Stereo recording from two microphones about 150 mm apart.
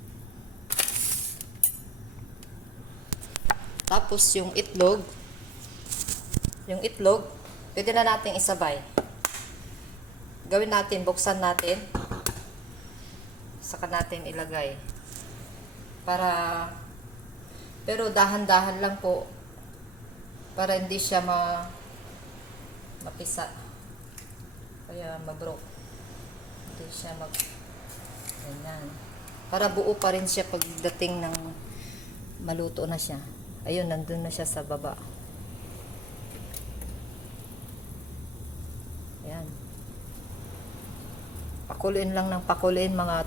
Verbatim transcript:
Tapos yung itlog, yung itlog, pwede na natin isabay. Gawin natin, buksan natin. Saka natin ilagay. Para, pero dahan-dahan lang po. Para hindi siya ma, mapisa. Kaya mag-broke. Hindi siya mag, ganyan. Para buo pa rin siya pagdating ng maluto na siya. Ayun, nandun na siya sa baba. Ayan. Pakuloyin lang ng pakuloyin mga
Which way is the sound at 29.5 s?
35° left (ahead or behind).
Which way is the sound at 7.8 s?
25° left (ahead or behind).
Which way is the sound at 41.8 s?
15° left (ahead or behind).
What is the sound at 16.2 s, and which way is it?
Speech, 35° left (ahead or behind).